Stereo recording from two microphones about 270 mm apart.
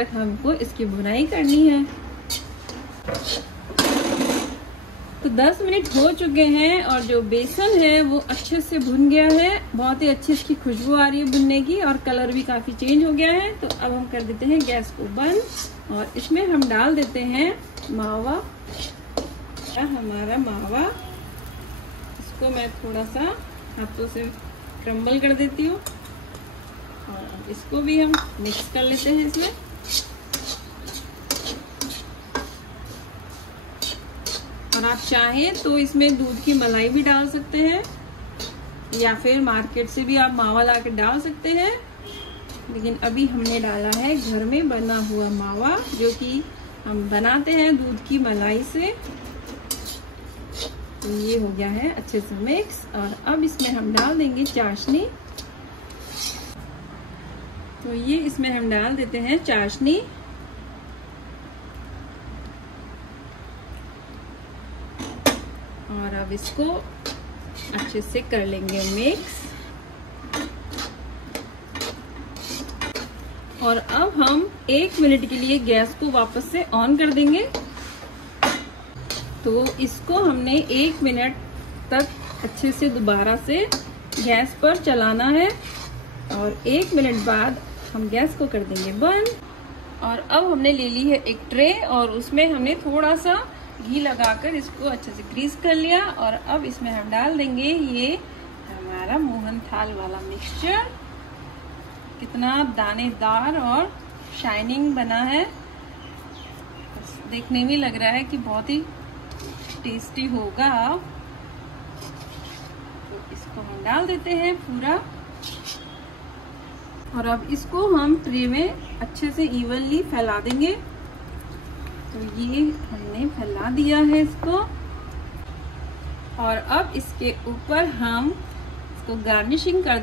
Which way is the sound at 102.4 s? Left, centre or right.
Right.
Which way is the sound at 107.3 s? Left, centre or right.
Right.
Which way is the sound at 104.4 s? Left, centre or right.
Right.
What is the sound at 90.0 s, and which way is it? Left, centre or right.
A woman's voice, right.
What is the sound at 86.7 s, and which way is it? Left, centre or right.
Speech, left.